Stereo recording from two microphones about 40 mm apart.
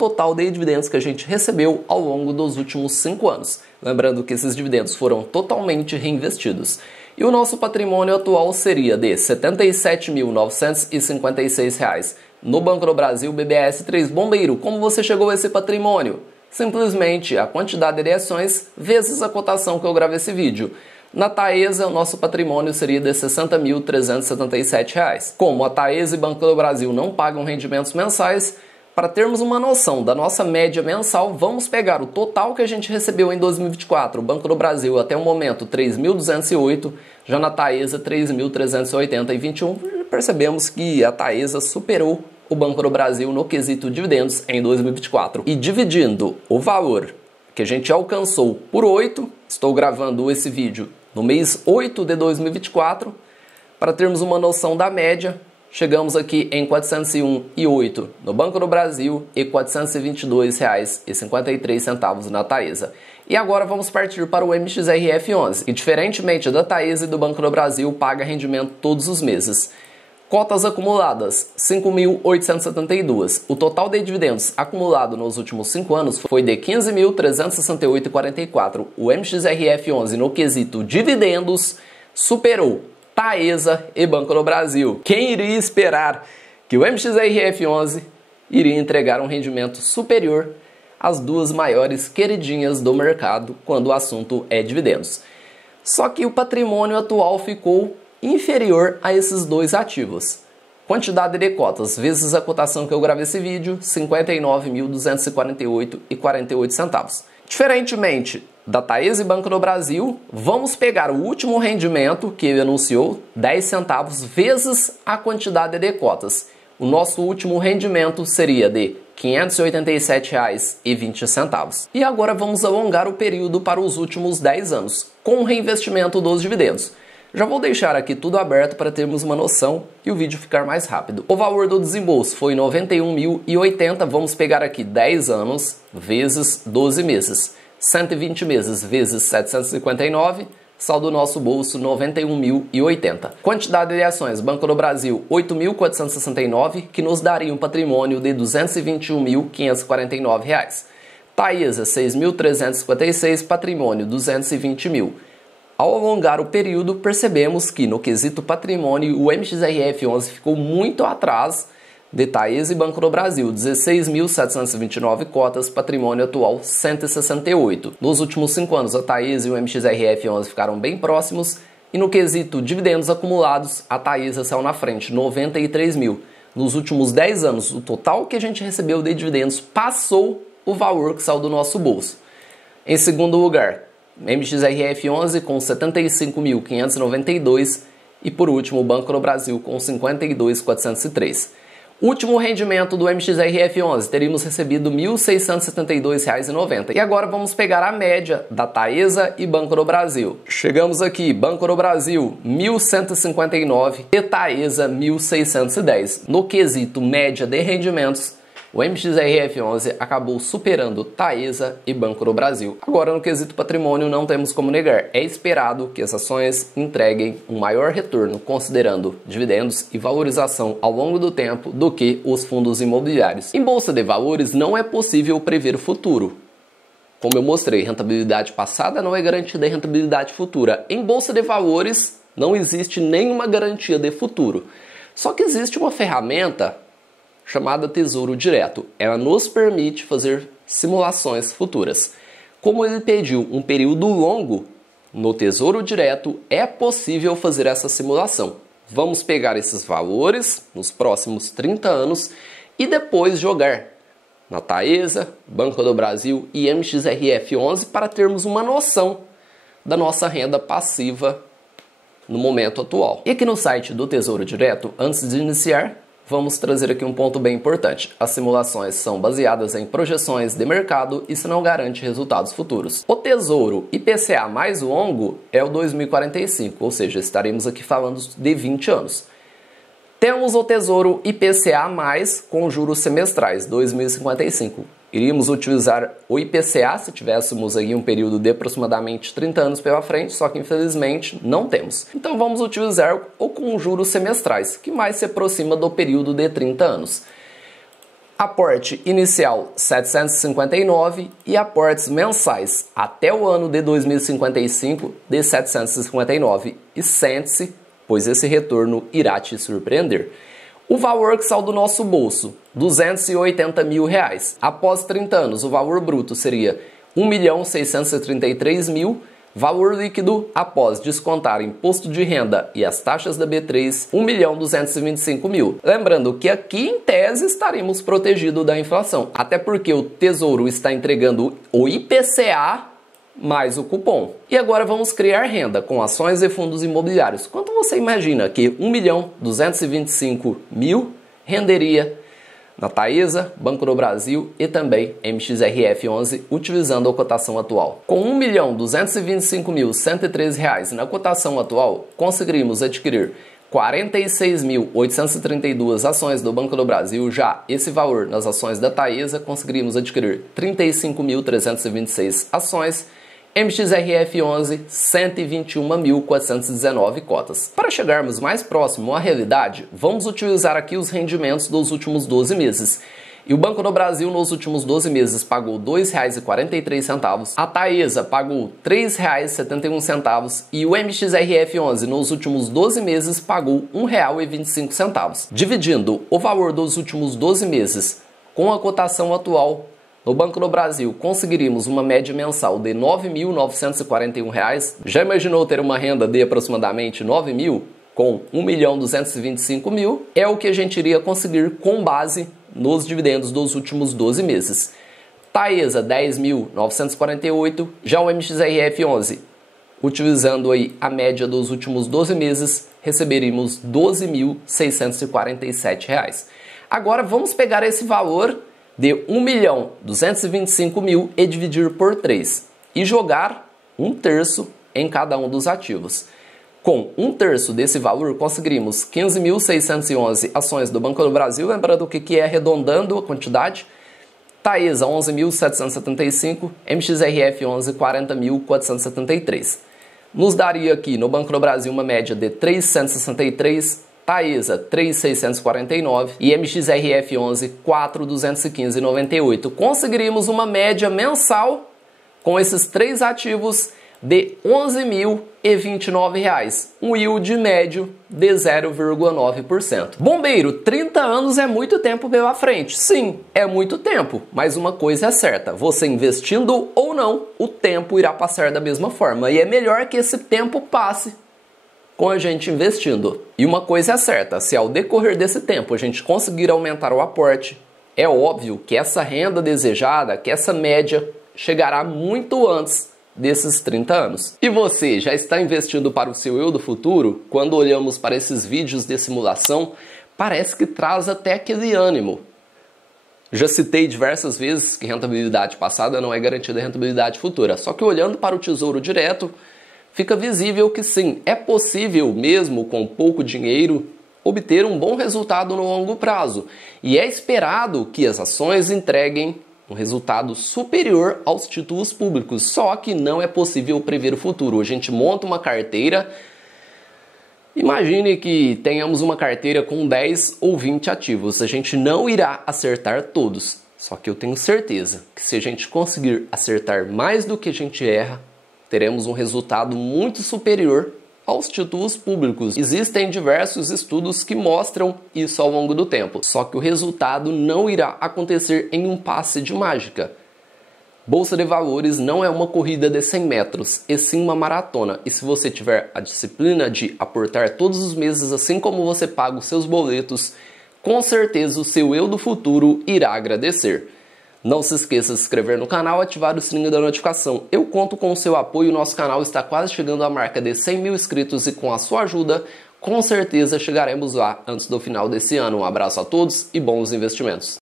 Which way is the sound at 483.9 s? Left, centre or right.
Centre.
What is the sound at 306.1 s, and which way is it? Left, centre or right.
Speech, centre.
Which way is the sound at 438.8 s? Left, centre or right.
Centre.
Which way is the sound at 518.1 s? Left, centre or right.
Right.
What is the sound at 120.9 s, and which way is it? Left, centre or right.
A woman's voice, right.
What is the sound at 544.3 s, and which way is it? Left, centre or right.
Speech, centre.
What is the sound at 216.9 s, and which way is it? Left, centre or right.
Speech, centre.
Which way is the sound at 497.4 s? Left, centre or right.
Centre.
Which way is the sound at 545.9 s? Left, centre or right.
Centre.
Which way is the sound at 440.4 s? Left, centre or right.
Centre.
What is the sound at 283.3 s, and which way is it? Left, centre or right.
Speech, left.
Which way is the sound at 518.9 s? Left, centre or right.
Centre.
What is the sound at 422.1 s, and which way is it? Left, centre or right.
Speech, centre.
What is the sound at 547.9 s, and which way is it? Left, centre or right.
Speech, right.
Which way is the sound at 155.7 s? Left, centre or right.
Centre.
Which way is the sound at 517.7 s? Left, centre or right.
Right.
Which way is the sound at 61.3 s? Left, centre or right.
Centre.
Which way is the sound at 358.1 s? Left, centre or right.
Centre.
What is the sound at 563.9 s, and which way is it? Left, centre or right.
Speech, centre.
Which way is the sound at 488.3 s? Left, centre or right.
Right.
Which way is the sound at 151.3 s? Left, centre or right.
Centre.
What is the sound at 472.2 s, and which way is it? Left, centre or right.
Speech, centre.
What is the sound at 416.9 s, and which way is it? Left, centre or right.
Speech, centre.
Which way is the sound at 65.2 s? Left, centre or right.
Centre.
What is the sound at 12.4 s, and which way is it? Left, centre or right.
Speech, centre.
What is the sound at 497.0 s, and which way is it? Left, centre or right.
Speech, centre.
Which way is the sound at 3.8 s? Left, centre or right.
Centre.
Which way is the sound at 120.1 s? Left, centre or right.
Centre.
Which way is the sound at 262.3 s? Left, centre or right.
Centre.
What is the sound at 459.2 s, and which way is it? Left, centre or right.
A woman's voice, centre.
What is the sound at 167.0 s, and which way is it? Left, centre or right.
Speech, centre.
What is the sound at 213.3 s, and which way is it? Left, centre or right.
Speech, centre.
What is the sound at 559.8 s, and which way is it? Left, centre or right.
Speech, right.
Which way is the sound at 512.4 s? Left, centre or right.
Left.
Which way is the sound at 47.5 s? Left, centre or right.
Centre.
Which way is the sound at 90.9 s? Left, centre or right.
Left.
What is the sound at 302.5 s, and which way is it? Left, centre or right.
A woman's voice, centre.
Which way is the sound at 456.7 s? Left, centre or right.
Centre.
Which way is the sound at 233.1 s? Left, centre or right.
Right.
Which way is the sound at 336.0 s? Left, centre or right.
Centre.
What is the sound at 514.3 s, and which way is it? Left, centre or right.
Speech, right.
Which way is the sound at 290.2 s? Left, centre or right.
Centre.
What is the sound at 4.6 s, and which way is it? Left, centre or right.
Speech, centre.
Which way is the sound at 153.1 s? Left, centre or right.
Centre.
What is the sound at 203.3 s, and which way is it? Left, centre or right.
Speech, centre.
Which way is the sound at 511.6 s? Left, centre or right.
Left.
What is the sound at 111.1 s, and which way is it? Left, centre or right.
Speech, centre.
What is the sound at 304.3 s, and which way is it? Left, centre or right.
Speech, centre.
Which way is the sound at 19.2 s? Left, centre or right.
Centre.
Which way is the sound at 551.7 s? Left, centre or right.
Left.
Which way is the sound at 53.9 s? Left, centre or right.
Centre.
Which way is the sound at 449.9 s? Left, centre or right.
Centre.